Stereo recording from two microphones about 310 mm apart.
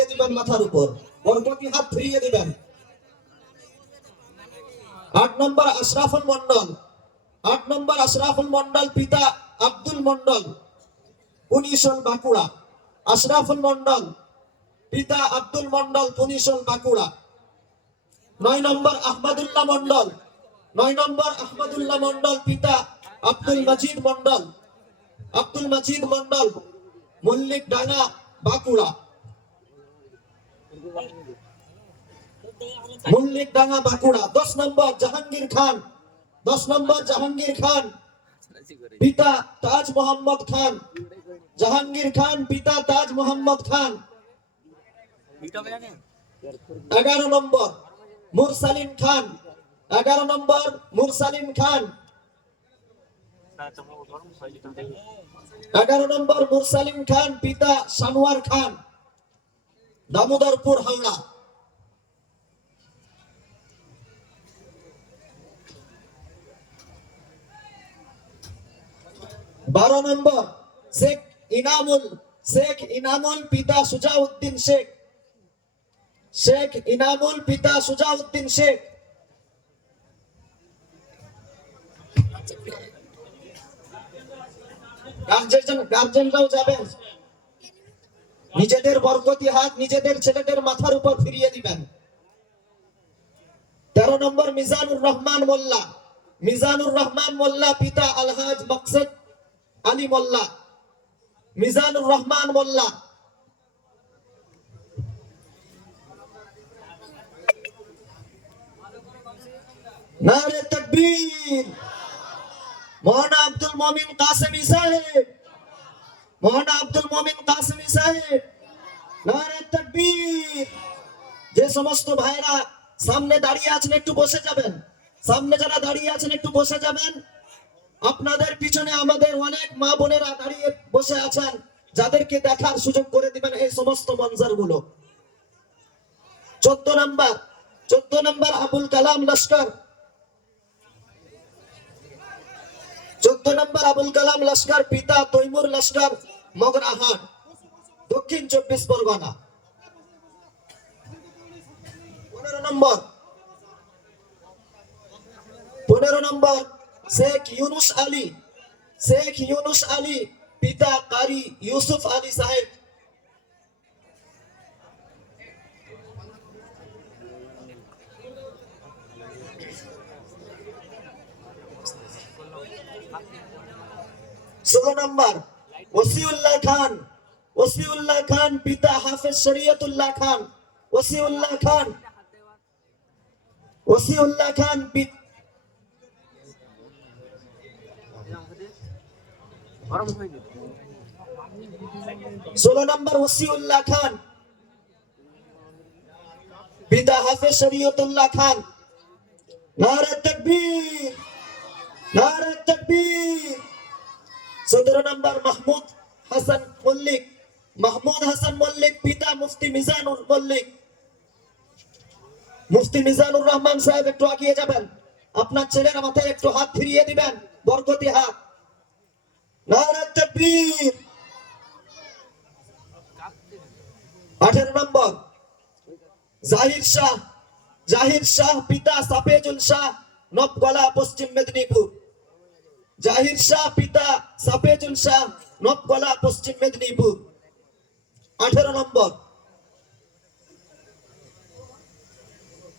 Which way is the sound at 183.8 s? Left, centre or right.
Centre.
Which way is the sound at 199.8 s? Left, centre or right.
Centre.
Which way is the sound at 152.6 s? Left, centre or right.
Centre.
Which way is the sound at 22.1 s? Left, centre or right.
Centre.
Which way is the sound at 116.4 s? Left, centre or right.
Centre.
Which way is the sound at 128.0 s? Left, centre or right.
Centre.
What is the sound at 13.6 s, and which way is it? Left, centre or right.
Music, centre.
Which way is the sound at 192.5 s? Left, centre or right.
Centre.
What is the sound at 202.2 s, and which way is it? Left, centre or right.
Speech, centre.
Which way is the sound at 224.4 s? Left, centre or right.
Centre.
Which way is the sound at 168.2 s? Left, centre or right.
Right.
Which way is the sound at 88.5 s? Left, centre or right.
Centre.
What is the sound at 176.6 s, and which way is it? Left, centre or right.
Music, centre.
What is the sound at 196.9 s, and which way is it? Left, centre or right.
Music, centre.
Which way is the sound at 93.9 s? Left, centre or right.
Centre.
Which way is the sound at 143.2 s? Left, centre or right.
Centre.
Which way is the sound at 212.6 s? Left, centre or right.
Centre.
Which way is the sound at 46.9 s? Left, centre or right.
Centre.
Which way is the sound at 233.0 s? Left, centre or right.
Centre.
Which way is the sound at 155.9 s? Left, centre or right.
Centre.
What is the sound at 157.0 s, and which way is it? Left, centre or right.
A man's voice, centre.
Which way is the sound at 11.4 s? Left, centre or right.
Centre.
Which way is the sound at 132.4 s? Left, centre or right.
Centre.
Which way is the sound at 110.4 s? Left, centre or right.
Centre.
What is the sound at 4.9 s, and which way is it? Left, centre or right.
Music, centre.